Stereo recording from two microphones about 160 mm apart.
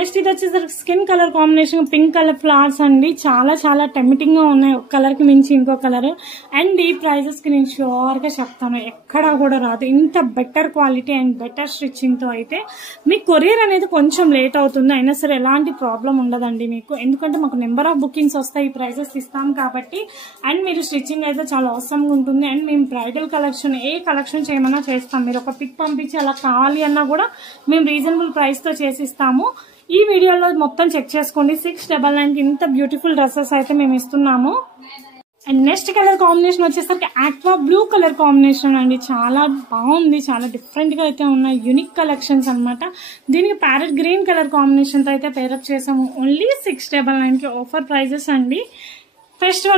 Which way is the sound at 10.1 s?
40° right (ahead or behind).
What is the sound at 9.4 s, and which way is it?
A woman's voice, 55° right (ahead or behind).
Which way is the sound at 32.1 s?
50° right (ahead or behind).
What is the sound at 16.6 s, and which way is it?
A woman's voice, 45° right (ahead or behind).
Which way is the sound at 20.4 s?
35° right (ahead or behind).